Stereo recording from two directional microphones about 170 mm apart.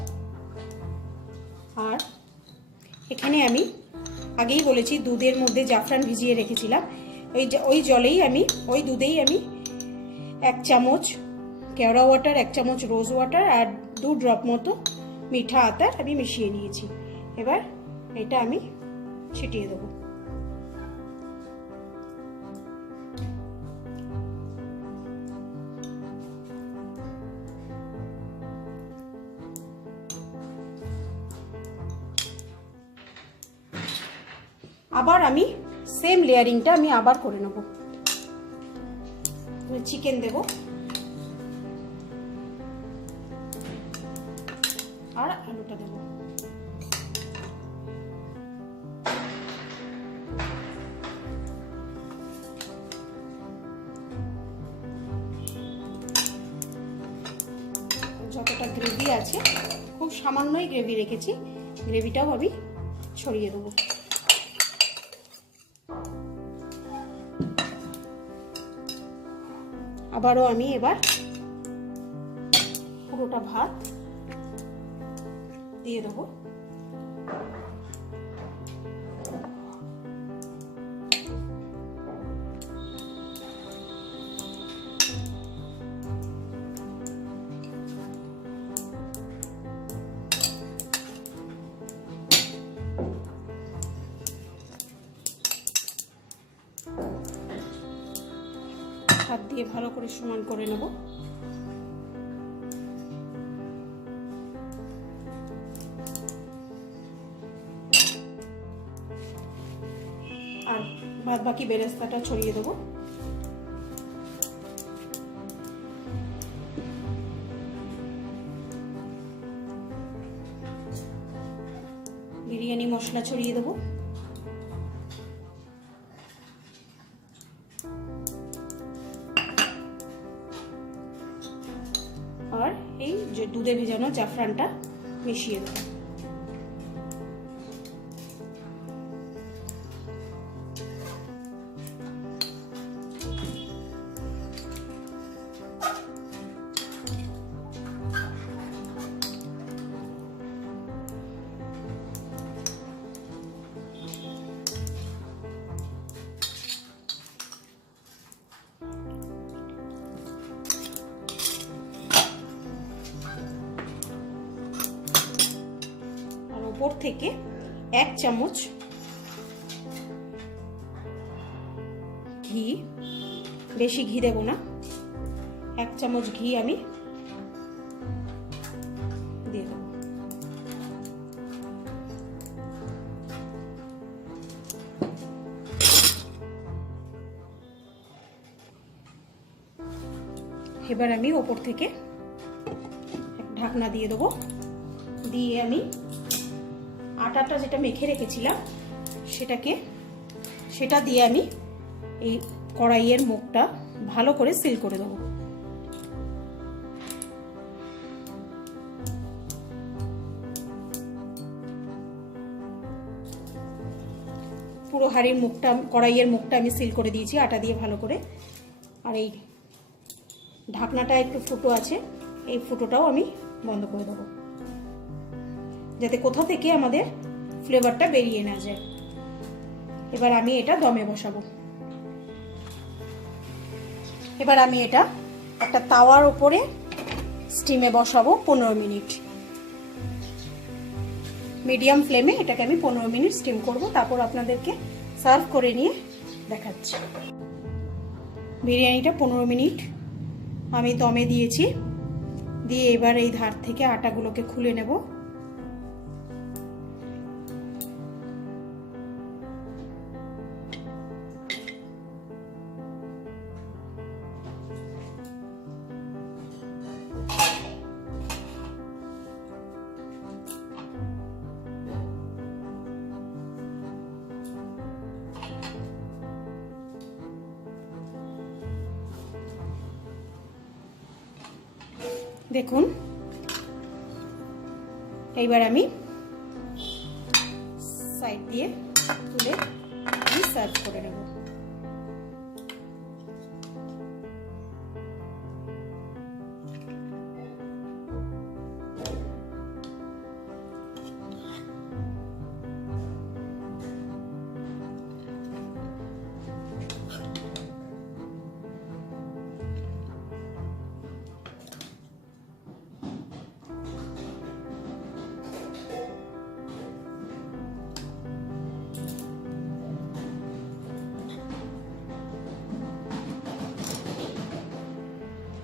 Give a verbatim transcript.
আর এখানে আমি আগেই বলেছি দুধের মধ্যে জাফরান ভিজিয়ে রেখেছিলাম, ওই ওই জলেই আমি ওই দুধেই আমি এক চামচ কেওড়া ওয়াটার, এক চামচ রোজ ওয়াটার আর দু ড্রপ মতো মিঠা আতর আমি মিশিয়ে নিয়েছি। এবার এটা আমি ছিটিয়ে দেবো। আবার আমি সেম লেয়ারিংটা আমি আবার করে নেব। চিকেন দেব আর আলুটা দেব। যতটা গ্রেভি আছে, খুব সামান্যই গ্রেভি রেখেছি, গ্রেভিটাও আমি ছড়িয়ে দেবো। আবারও আমি এবার পুরোটা ভাত দিয়ে দেবো। হাত দিয়ে ভালো করে সমান করে নেব। আর বাদ বাকি বেরেস্তাটা ছড়িয়ে দেবো। বিরিয়ানি মশলা ছড়িয়ে দেবো। আর এই যে দুধে ভেজানো জাফরানটা মিশিয়ে দেব। উপর থেকে এক চামচ ঘি, বেশি ঘি দেব না, এক চামচ ঘি আমি দিয়ে দেব। এবার আমি ওপর থেকে ঢাকনা দিয়ে দেবো, দিয়ে আমি আটাটা যেটা মেখে রেখেছিলাম সেটাকে সেটা দিয়ে আমি এই কড়াইয়ের মুখটা ভালো করে সিল করে দেবো। পুরো হাঁড়ির মুখটা, কড়াইয়ের মুখটা আমি সিল করে দিয়েছি আটা দিয়ে ভালো করে। আর এই ঢাকনাটা একটু ফুটো আছে, এই ফুটোটাও আমি বন্ধ করে দেবো যাতে কোথা থেকে আমাদের ফ্লেভারটা বেরিয়ে না যায়। এবার আমি এটা দমে বসাবো। এবার আমি এটা একটা তাওয়ার উপরে স্টিমে বসাবো পনেরো মিনিট। মিডিয়াম ফ্লেমে এটাকে আমি পনেরো মিনিট স্টিম করব, তারপর আপনাদেরকে সার্ভ করে নিয়ে দেখাচ্ছি। বিরিয়ানিটা পনেরো মিনিট আমি দমে দিয়েছি, দিয়ে এবার এই ধার থেকে আটাগুলোকে খুলে নেব। দেখুন, এইবার আমি সাইড দিয়ে তুলে আমি সার্ভ করে নেব।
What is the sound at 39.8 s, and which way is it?
A woman's voice, 45° left (ahead or behind).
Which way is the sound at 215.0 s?
60° left (ahead or behind).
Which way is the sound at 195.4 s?
45° left (ahead or behind).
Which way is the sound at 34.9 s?
40° left (ahead or behind).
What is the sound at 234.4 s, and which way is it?
A woman's voice, 40° left (ahead or behind).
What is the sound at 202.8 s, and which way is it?
A woman's voice, 65° left (ahead or behind).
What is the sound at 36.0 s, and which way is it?
A woman's voice, 30° left (ahead or behind).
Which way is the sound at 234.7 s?
20° left (ahead or behind).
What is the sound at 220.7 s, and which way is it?
A woman's voice, 50° left (ahead or behind).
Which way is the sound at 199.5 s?
60° left (ahead or behind).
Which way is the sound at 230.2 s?
55° left (ahead or behind).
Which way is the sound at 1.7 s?
45° left (ahead or behind).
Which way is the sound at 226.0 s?
50° left (ahead or behind).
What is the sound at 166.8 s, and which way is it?
A woman's voice, 45° left (ahead or behind).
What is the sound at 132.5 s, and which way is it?
Music, 50° left (ahead or behind).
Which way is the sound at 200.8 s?
65° left (ahead or behind).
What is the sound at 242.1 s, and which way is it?
A woman's voice, 30° left (ahead or behind).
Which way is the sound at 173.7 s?
50° left (ahead or behind).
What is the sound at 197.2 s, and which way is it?
A woman's voice, 45° left (ahead or behind).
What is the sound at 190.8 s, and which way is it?
Speech, 55° left (ahead or behind).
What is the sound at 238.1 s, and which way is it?
A woman's voice, 30° left (ahead or behind).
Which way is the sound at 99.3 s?
35° left (ahead or behind).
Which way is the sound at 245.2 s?
25° left (ahead or behind).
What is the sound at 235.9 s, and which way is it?
A woman's voice, 45° left (ahead or behind).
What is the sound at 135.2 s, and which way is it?
A woman's voice, 45° left (ahead or behind).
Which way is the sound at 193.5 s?
60° left (ahead or behind).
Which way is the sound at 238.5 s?
20° left (ahead or behind).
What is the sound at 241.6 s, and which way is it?
A woman's voice, 50° left (ahead or behind).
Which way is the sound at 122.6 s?
40° left (ahead or behind).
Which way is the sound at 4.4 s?
55° left (ahead or behind).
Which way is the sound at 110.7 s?
45° left (ahead or behind).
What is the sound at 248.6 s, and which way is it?
A woman's voice, 50° left (ahead or behind).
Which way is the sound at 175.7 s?
45° left (ahead or behind).